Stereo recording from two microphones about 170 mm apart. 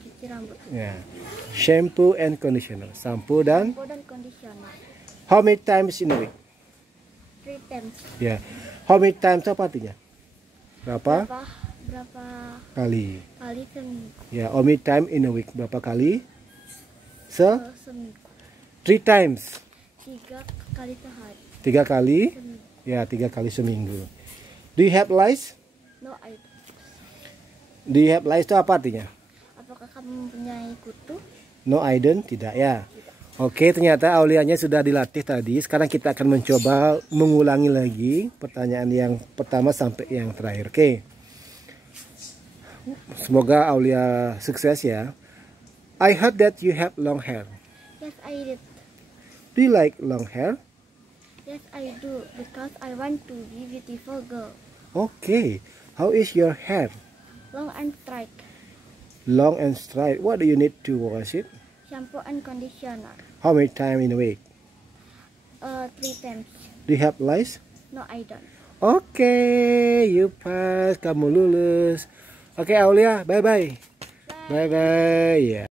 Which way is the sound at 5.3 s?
20° right (ahead or behind).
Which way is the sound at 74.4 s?
5° right (ahead or behind).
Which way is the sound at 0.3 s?
15° right (ahead or behind).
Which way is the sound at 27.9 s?
20° right (ahead or behind).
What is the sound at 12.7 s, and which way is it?
Speech, 15° right (ahead or behind).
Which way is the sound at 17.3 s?
20° right (ahead or behind).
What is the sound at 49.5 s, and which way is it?
Speech, 20° right (ahead or behind).